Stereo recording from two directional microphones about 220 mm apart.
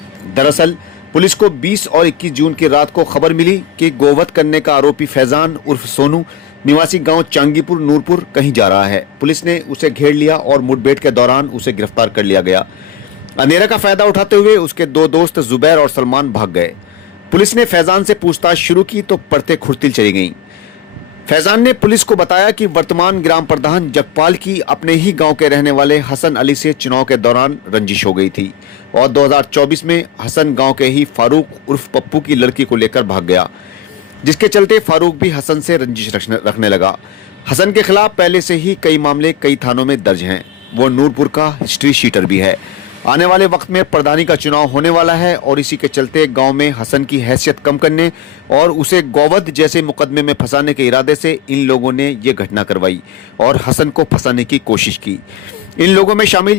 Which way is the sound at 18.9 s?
45° left (ahead or behind).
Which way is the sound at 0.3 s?
40° left (ahead or behind).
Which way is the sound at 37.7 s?
50° left (ahead or behind).